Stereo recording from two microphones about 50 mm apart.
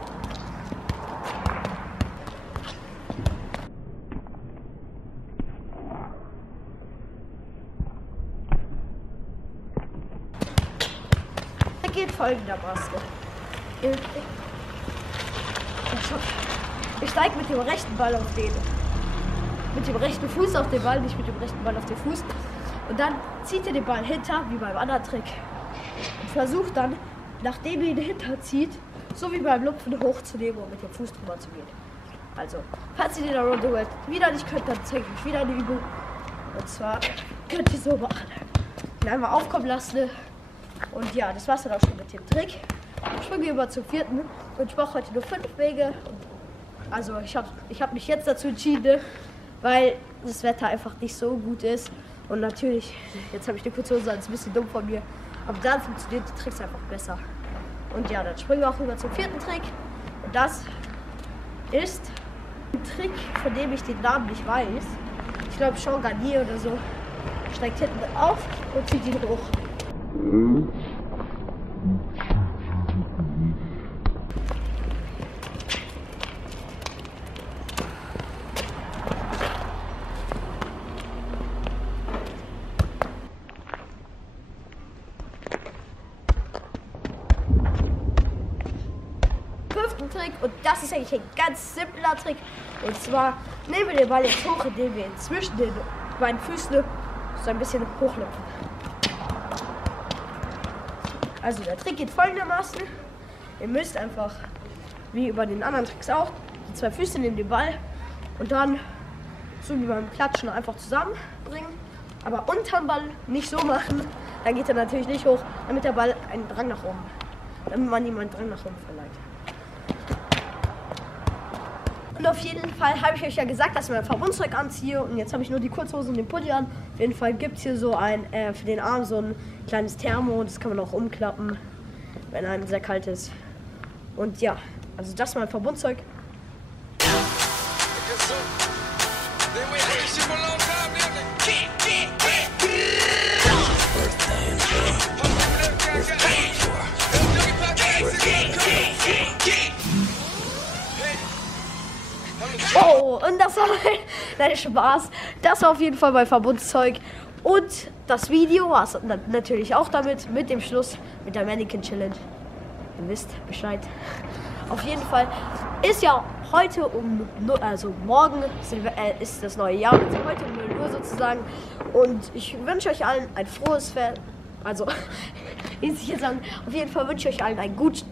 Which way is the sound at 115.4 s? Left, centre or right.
Centre.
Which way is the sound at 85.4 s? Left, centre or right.
Centre.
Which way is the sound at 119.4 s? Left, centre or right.
Centre.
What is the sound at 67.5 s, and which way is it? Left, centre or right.
Speech, centre.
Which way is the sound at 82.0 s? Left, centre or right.
Centre.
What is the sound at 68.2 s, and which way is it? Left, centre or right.
Speech, centre.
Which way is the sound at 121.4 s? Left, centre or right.
Centre.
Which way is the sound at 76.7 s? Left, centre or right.
Centre.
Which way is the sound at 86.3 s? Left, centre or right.
Centre.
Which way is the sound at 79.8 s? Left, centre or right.
Centre.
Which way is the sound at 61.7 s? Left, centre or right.
Centre.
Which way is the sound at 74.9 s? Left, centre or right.
Centre.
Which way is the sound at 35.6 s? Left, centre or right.
Right.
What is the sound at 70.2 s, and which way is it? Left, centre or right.
Speech, centre.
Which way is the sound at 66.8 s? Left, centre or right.
Centre.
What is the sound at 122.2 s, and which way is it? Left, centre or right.
A woman's voice, centre.